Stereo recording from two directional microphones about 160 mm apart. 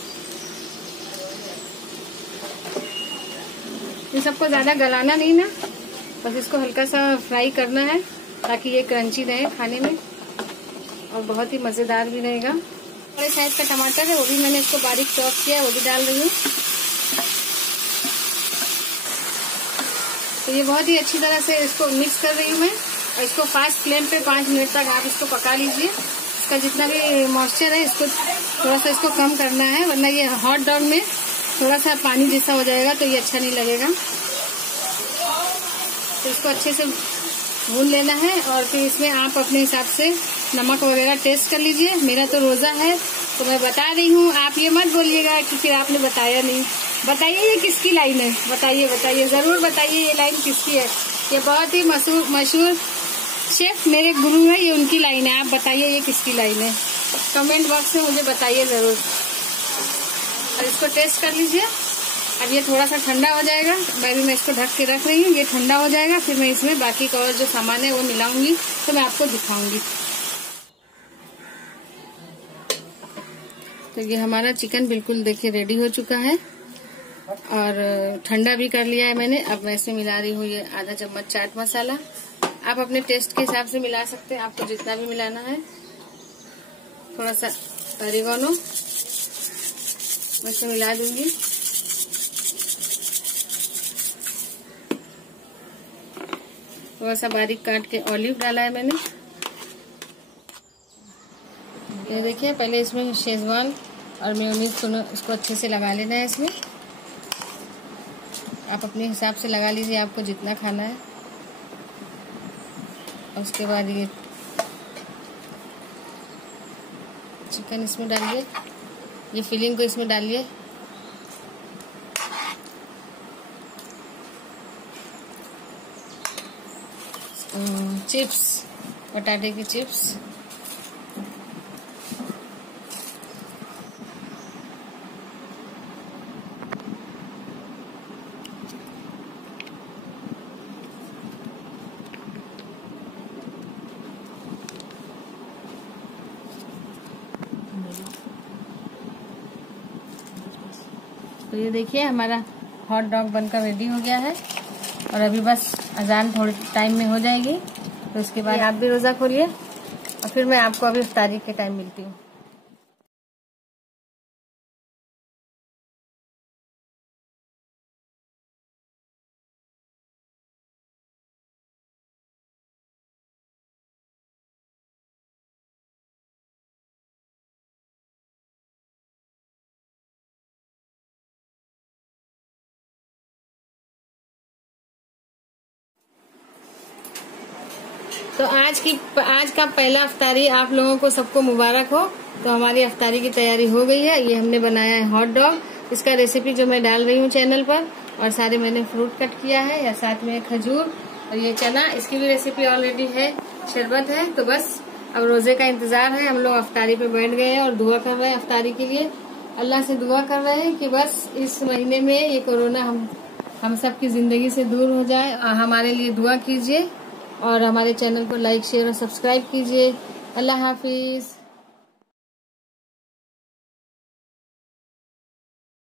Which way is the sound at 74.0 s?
60° left (ahead or behind).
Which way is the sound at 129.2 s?
45° left (ahead or behind).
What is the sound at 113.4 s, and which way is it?
A woman's voice, 50° left (ahead or behind).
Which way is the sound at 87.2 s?
65° left (ahead or behind).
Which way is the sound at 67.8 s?
60° left (ahead or behind).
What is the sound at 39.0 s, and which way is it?
Speech, 55° left (ahead or behind).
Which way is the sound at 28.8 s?
55° left (ahead or behind).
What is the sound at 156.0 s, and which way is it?
Speech, 10° left (ahead or behind).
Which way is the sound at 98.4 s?
45° left (ahead or behind).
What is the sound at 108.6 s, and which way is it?
Speech, 50° left (ahead or behind).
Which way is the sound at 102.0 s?
40° left (ahead or behind).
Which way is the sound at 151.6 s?
10° left (ahead or behind).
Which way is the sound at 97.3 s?
50° left (ahead or behind).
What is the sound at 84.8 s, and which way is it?
Speech, 70° left (ahead or behind).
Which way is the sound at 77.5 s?
55° left (ahead or behind).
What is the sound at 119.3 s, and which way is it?
A woman's voice, 50° left (ahead or behind).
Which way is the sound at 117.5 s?
50° left (ahead or behind).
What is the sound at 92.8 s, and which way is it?
Toothbrush, centre (ahead or behind).